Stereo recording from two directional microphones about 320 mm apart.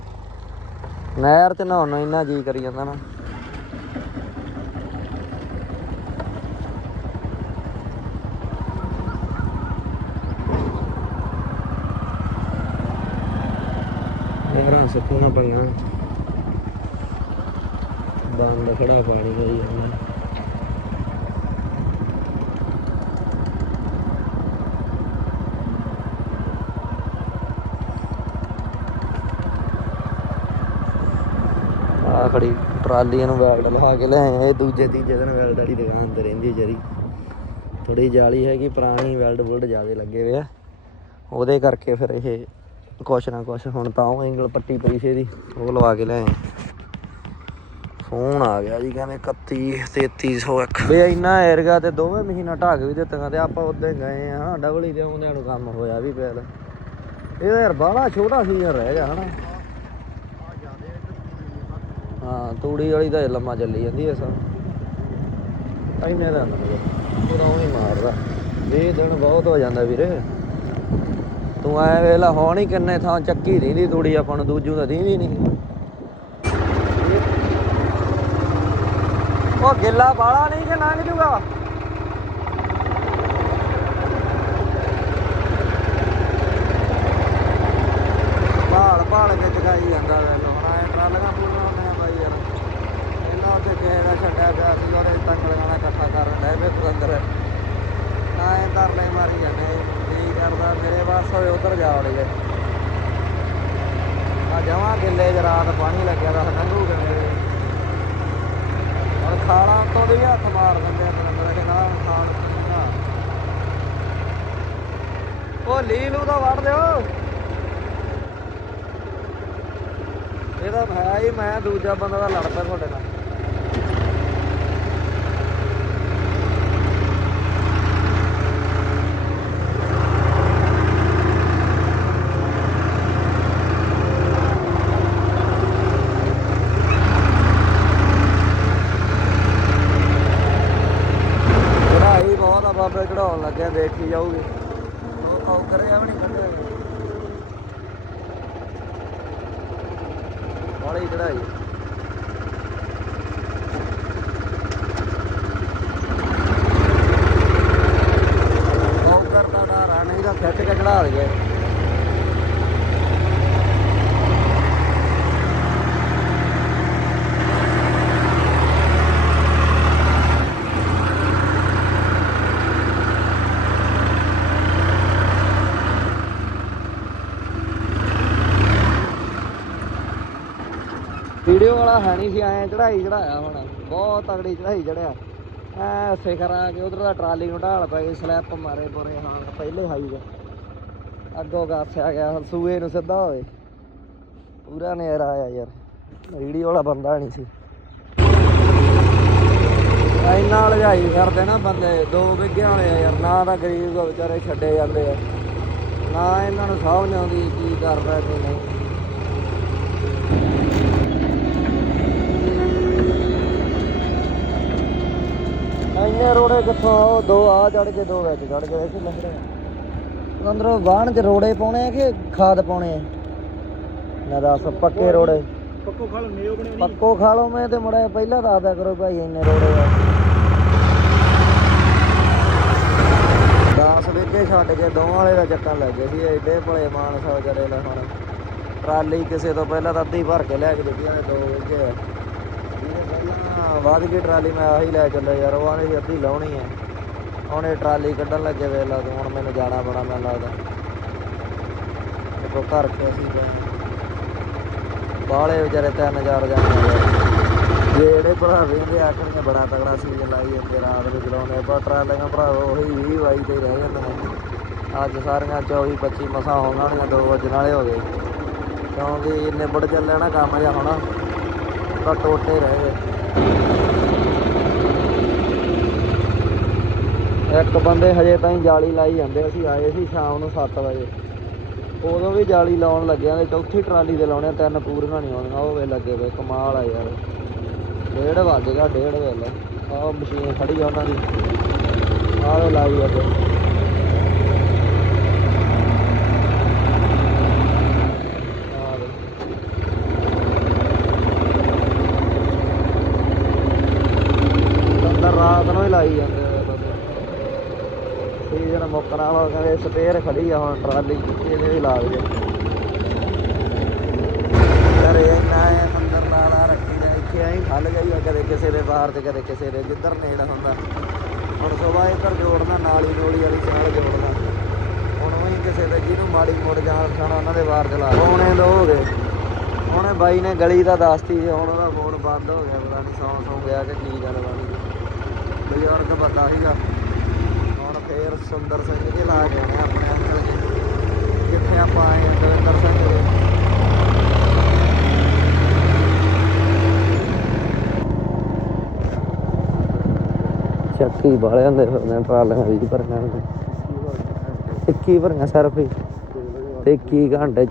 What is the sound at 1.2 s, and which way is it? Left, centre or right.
Speech, centre.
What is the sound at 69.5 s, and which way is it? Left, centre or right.
Speech, centre.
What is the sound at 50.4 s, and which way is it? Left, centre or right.
Speech, centre.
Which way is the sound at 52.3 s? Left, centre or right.
Centre.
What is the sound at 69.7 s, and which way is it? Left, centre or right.
Speech, centre.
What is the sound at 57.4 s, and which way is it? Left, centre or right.
Speech, centre.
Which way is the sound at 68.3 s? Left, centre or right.
Centre.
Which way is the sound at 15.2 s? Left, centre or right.
Left.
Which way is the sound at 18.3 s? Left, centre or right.
Left.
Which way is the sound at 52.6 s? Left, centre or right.
Centre.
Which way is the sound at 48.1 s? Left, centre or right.
Centre.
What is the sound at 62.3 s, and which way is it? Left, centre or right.
Speech, centre.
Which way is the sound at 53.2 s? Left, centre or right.
Centre.